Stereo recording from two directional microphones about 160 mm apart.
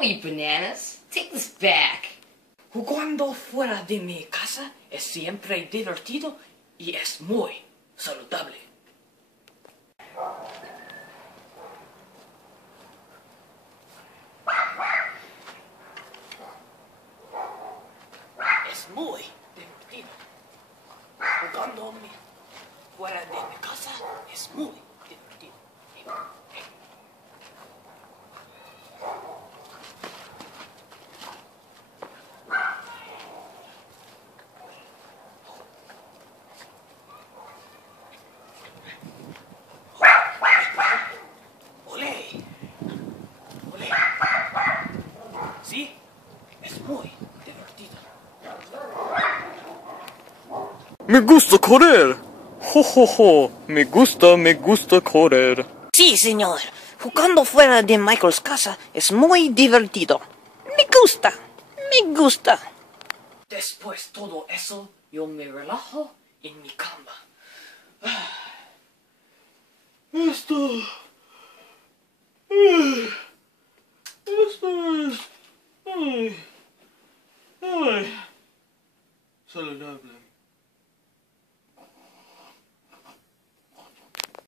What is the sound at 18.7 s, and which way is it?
Dog, 25° right (ahead or behind).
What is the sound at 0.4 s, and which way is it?
Speech, 10° right (ahead or behind).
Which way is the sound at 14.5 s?
10° left (ahead or behind).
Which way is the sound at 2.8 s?
20° right (ahead or behind).